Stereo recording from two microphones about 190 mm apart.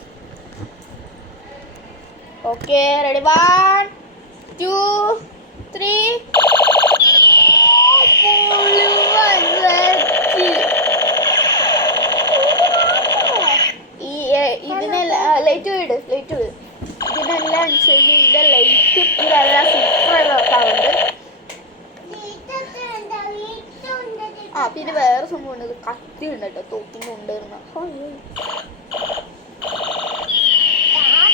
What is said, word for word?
Okay ready one two three ഇതിനെ light വിട് light വിട് ഇതിനെല്ലാം അനുസരിച്ച് ഇതിൻ്റെ ലൈറ്റ് ഇതെല്ലാം സൂപ്പറായി നോക്കാറുണ്ട്. ആ പിന്നെ വേറെ സംഭവം ഉണ്ട്, കത്തി ഉണ്ട് കേട്ടോ തോക്കിൻ്റെ ഉണ്ടായിരുന്നു.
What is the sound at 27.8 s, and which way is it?
A child's voice, 15° left (ahead or behind).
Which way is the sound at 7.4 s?
15° left (ahead or behind).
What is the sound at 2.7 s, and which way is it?
Child singing, 20° left (ahead or behind).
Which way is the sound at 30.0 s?
Centre (ahead or behind).